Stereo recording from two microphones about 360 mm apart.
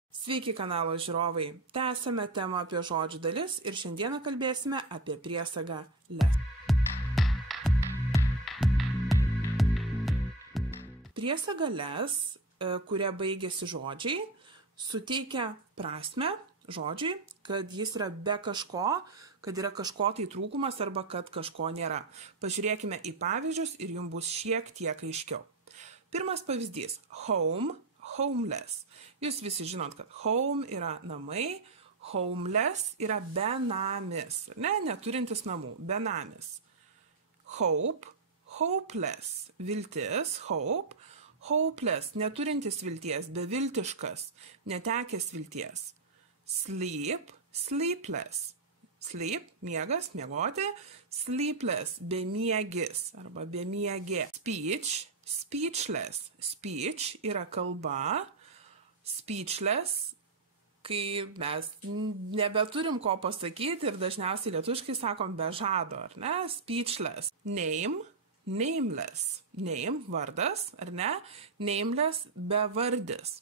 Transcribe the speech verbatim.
Sveiki kanalo žiūrovai, tęsime temą apie žodžių dalis ir šiandieną kalbėsime apie priesagą les. Priesaga les, kuria baigėsi žodžiai, suteikia prasmę žodžiui, kad jis yra be kažko, kad yra kažko tai trūkumas arba kad kažko nėra. Pažiūrėkime į pavyzdžius ir jums bus šiek tiek aiškiau. Pirmas pavyzdys – home, homeless. Jūs visi žinot, kad home yra namai, homeless yra benamis, ne, neturintis namų, benamis. Hope, hopeless, viltis, hope, hopeless, neturintis vilties, beviltiškas, netekęs vilties. Sleep, sleepless, sleep, miegas, miegoti, sleepless, bemiegis arba bemiegė. Speech, speechless, speech yra kalba, speechless, kai mes nebeturim ko pasakyti ir dažniausiai lietuviškai sakom be žado, ar ne? Speechless. Name, nameless. Name, vardas, ar ne? Nameless, bevardis.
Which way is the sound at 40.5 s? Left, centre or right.
Right.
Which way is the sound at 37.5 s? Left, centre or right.
Centre.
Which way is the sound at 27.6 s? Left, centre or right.
Centre.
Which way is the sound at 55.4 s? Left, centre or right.
Centre.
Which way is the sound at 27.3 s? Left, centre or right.
Right.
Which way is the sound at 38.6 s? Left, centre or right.
Centre.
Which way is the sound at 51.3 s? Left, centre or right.
Centre.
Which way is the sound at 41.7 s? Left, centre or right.
Centre.